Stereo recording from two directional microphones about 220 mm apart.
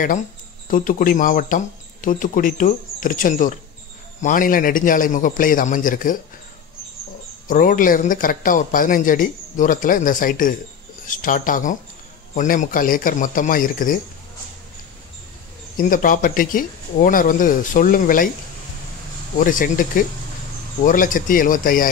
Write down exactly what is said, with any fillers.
இடம் தூத்துக்குடி மாவட்டம், தூத்துக்குடி டு திருச்செந்தூர் மாநில நெடுஞ்சாலை முகப்பில் இது அமைஞ்சிருக்கு. ரோடில் இருந்து கரெக்டாக ஒரு பதினஞ்சு அடி தூரத்தில் இந்த சைட்டு ஸ்டார்ட் ஆகும். ஒன்றே முக்கால் ஏக்கர் மொத்தமாக இருக்குது. இந்த ப்ராப்பர்ட்டிக்கு ஓனர் வந்து சொல்லும் விலை ஒரு சென்ட்டுக்கு ஒரு லட்சத்தி எழுபத்தையாயிரம்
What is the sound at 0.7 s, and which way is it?
Speech, 35° left (ahead or behind).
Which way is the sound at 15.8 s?
40° left (ahead or behind).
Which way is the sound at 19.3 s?
40° left (ahead or behind).